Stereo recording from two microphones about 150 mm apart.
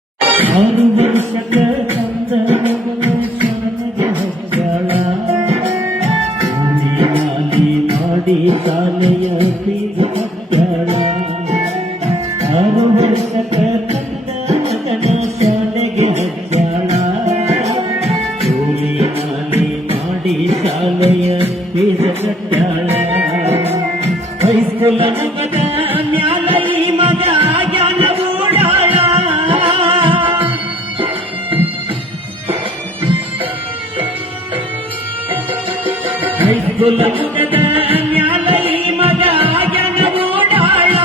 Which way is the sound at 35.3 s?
35° right (ahead or behind).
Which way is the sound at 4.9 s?
45° right (ahead or behind).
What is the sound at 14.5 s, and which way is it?
Music, 45° right (ahead or behind).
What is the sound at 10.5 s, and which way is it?
Music, 40° right (ahead or behind).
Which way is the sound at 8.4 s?
40° right (ahead or behind).